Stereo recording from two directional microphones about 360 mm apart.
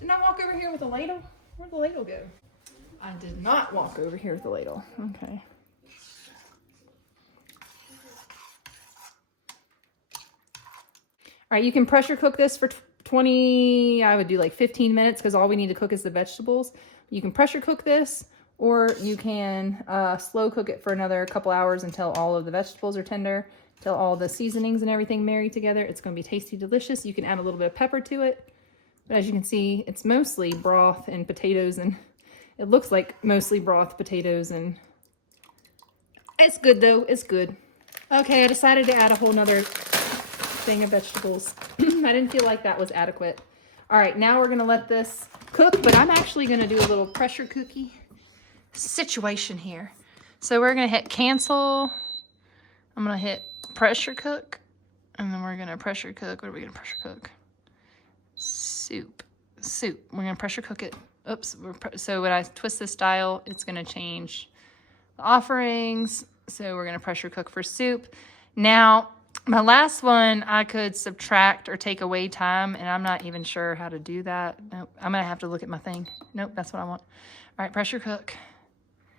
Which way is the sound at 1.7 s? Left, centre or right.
Left.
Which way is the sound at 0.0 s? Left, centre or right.
Left.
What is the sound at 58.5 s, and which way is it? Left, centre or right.
Owl, centre.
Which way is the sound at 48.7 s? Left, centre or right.
Centre.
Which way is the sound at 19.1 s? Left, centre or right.
Centre.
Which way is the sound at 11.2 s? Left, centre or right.
Centre.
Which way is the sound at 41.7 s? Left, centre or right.
Left.